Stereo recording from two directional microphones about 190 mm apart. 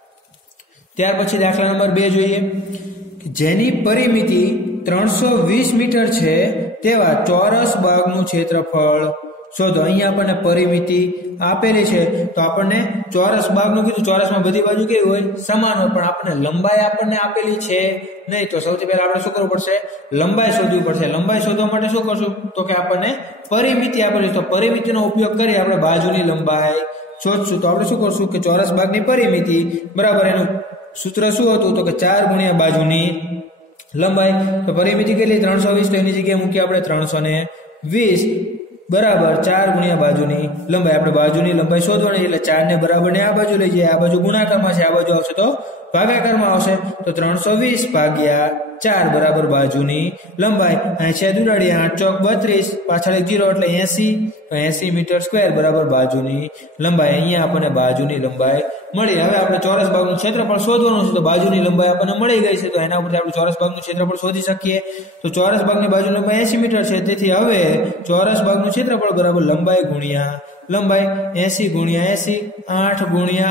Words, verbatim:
ત્યાર પછી દાખલા નંબર બે જોઈએ કે જેની પરિમિતિ ત્રણસો વીસ મીટર છે તેવા ચોરસ ભાગનું ક્ષેત્રફળ શોધો. અહીંયા આપણને પરિમિતિ આપેલી છે તો આપણને ચોરસ ભાગનું કીધું. ચોરસમાં બધી બાજુ કેવી હોય? સમાન હોય, પણ આપણને લંબાઈ આપણને આપેલી છે નહીં. તો સૌથી પહેલા આપણે શું કરવું પડશે? લંબાઈ શોધવી પડશે. લંબાઈ શોધવા માટે શું કરશું? તો કે આપણને પરિમિતિ આપેલી, તો પરિમિતિનો ઉપયોગ કરી આપણે બાજુની લંબાઈ શોધશું. તો આપણે શું કરશું કે ચોરસ ભાગની પરિમિતિ બરાબર એનું સૂત્ર શું હતું? તો કે ચાર ગુણ્યા બાજુની લંબાઈ. તો પરિમિતિ કેટલી? ત્રણસો વીસ. તો એની જગ્યાએ મૂકીએ આપણે ત્રણસો ને વીસ બરાબર ચાર ગુણ્યા બાજુની લંબાઈ. આપણે બાજુની લંબાઈ શોધવાની એટલે ચાર ને બરાબર ને આ બાજુ લઈ જઈએ. આ બાજુ ગુણાકારમાં છે, આ બાજુ આવશે તો ભાગાકારમાં આવશે. તો ત્રણસો વીસ ભાગ્યા ચાર બરાબર બાજુની લંબાઈ. અહીં છેદ ઉડાડીએ, આઠ ચોક બત્રીસ, પાછળ એક જીરો એટલે એસી. તો એસી મીટર સ્ક્વેર બરાબર બાજુની લંબાઈ. અહીંયા આપણને બાજુની લંબાઈ મળી. હવે આપણે ચોરસ ભાગનું ક્ષેત્રફળ શોધવાનું છે. તો બાજુની લંબાઈ આપણને મળી ગઈ છે, તો એના ઉપરથી આપણે ચોરસ ભાગનું ક્ષેત્રફળ શોધી શકીએ. તો ચોરસ ભાગની બાજુની લંબાઈ એસી મીટર છે, તેથી હવે ચોરસ ભાગનું ક્ષેત્રફળ બરાબર લંબાઈ ગુણ્યા લંબાઈ. એસી ગુણ્યા એસી, આઠ ગુણ્યા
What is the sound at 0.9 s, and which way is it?
A man's voice, 35° left (ahead or behind).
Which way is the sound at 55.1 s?
40° left (ahead or behind).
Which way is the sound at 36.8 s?
40° left (ahead or behind).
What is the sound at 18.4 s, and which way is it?
A man's voice, 35° left (ahead or behind).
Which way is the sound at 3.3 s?
50° left (ahead or behind).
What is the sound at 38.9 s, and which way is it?
A man's voice, 40° left (ahead or behind).